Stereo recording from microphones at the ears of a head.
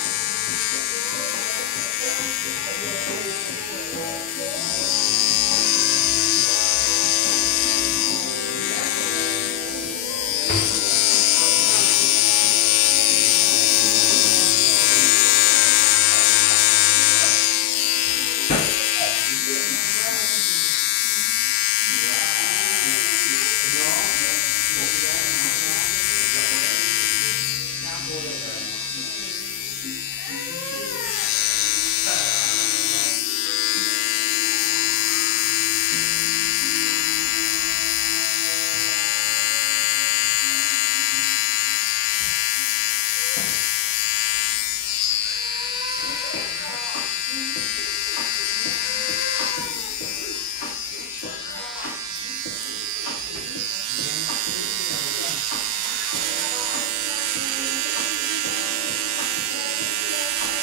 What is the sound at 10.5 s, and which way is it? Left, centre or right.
Electric shaver, left.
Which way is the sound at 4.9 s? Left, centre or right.
Left.